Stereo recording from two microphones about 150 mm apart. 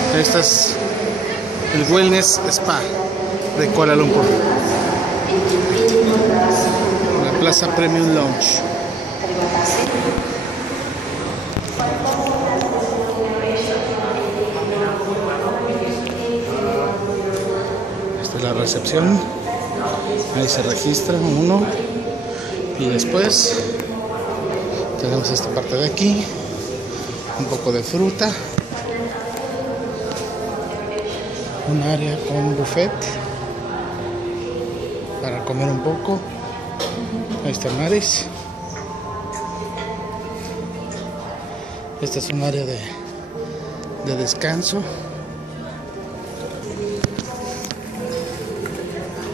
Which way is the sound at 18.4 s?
15° right (ahead or behind).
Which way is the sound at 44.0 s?
5° right (ahead or behind).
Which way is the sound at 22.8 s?
5° right (ahead or behind).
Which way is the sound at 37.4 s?
5° left (ahead or behind).